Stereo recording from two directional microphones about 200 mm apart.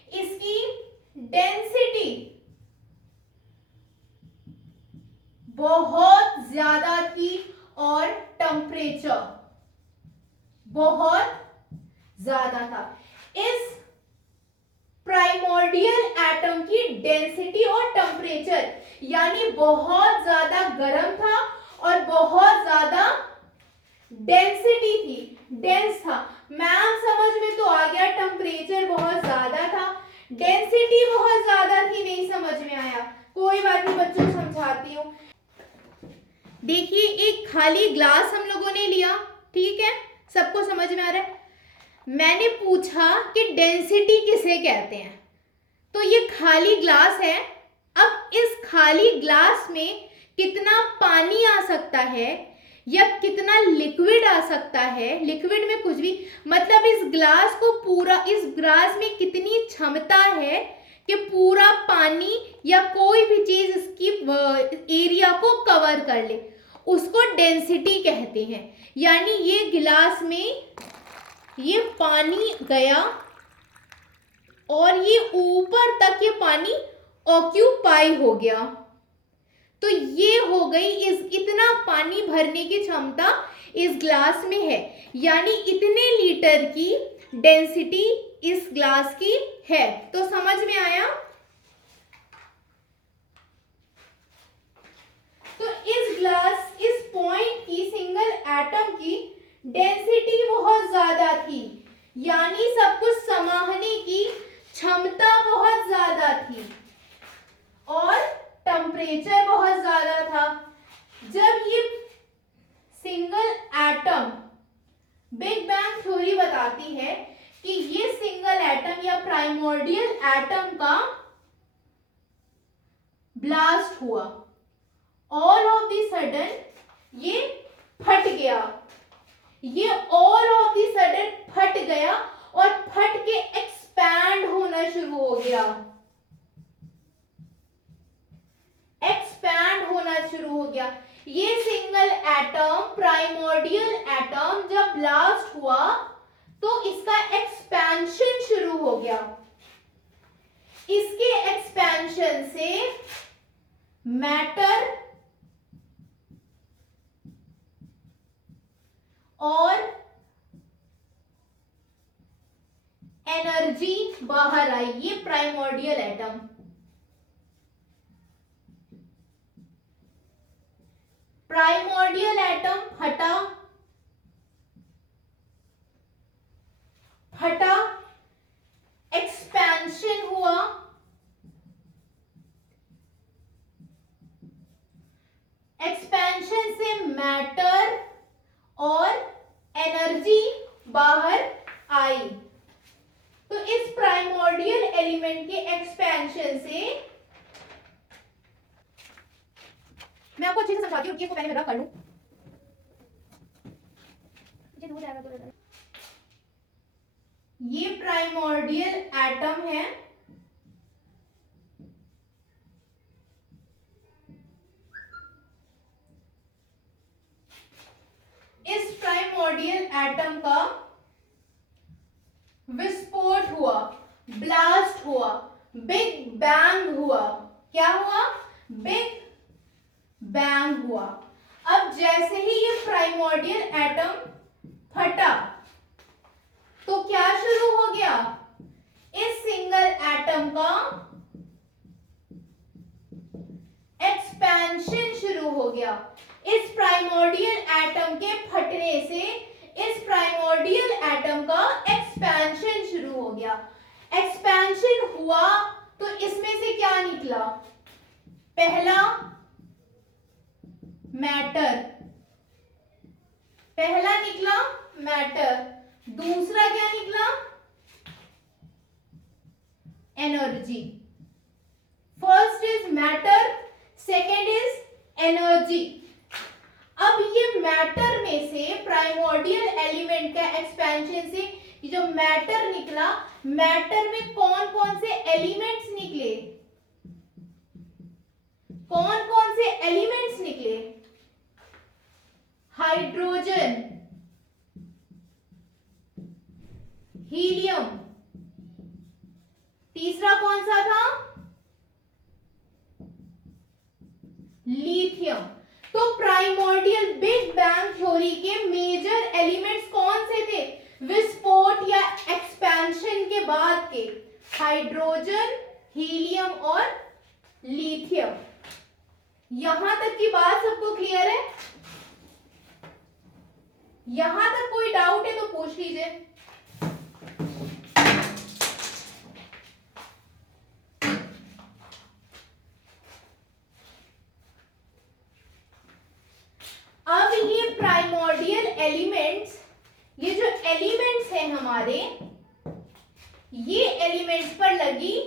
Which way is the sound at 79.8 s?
45° left (ahead or behind).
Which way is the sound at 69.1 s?
45° left (ahead or behind).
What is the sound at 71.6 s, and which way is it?
A woman's voice, 40° left (ahead or behind).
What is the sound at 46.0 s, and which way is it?
A woman's voice, 50° left (ahead or behind).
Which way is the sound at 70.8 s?
Centre (ahead or behind).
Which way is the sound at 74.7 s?
40° left (ahead or behind).